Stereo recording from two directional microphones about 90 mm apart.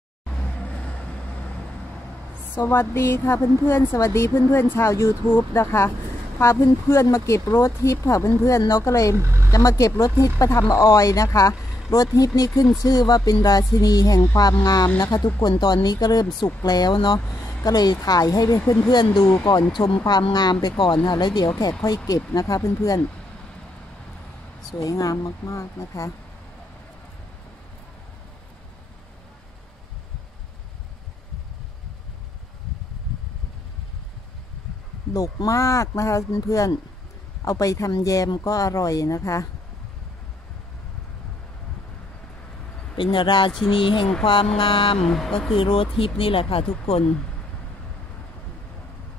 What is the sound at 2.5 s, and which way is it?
Speech, 25° left (ahead or behind).